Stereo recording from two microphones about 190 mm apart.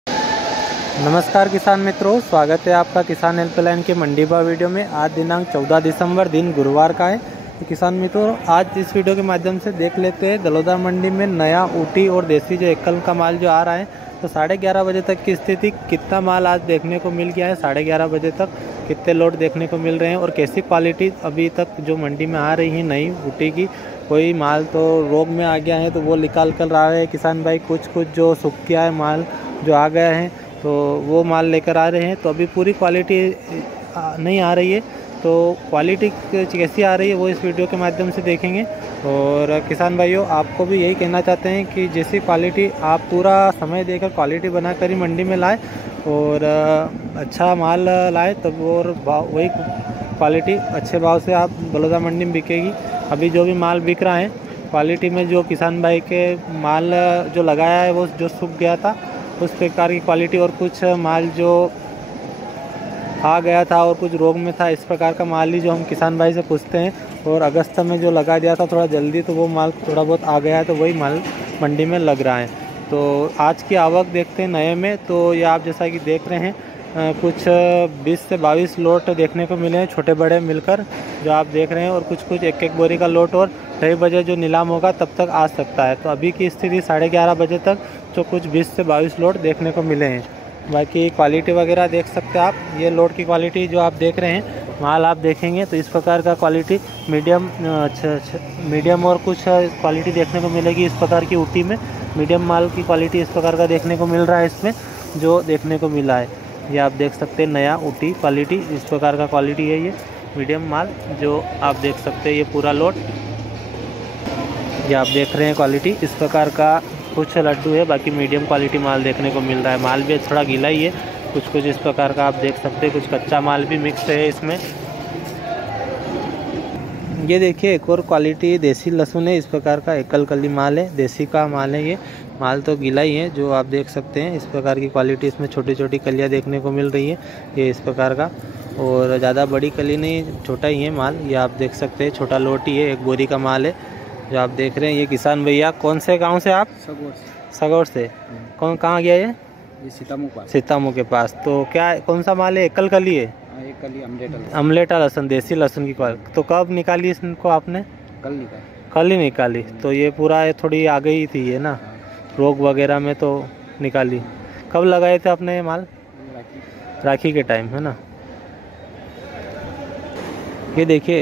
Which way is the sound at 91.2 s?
Centre (ahead or behind).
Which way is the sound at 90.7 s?
20° left (ahead or behind).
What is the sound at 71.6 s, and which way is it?
Speech, 5° left (ahead or behind).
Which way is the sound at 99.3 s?
20° left (ahead or behind).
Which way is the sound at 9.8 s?
15° left (ahead or behind).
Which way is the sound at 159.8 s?
Centre (ahead or behind).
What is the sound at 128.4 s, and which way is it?
Speech, 5° right (ahead or behind).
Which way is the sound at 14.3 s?
5° left (ahead or behind).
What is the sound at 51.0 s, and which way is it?
Speech, 15° left (ahead or behind).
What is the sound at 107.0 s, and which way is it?
Speech, 5° left (ahead or behind).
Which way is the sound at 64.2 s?
Centre (ahead or behind).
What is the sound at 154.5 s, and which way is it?
Speech, 5° left (ahead or behind).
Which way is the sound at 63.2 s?
Centre (ahead or behind).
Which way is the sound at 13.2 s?
20° right (ahead or behind).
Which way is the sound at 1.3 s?
5° left (ahead or behind).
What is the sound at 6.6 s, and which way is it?
Speech, 15° left (ahead or behind).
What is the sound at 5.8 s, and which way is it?
Speech, centre (ahead or behind).